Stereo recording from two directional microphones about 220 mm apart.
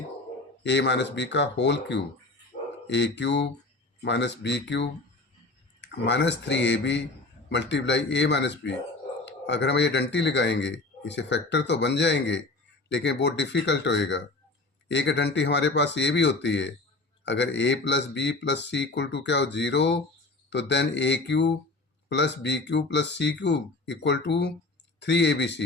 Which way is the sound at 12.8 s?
50° left (ahead or behind).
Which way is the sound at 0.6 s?
50° left (ahead or behind).